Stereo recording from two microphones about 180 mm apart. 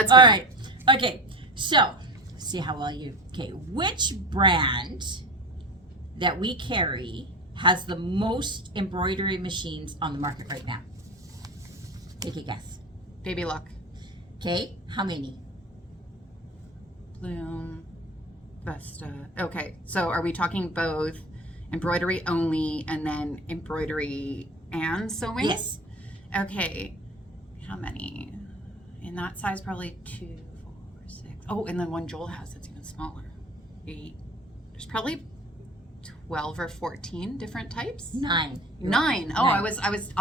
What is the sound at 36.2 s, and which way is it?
A woman's voice, 5° left (ahead or behind).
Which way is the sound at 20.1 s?
5° left (ahead or behind).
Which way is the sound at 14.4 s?
25° right (ahead or behind).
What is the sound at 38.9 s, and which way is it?
A woman's voice, 5° left (ahead or behind).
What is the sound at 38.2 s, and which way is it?
A woman's voice, 25° right (ahead or behind).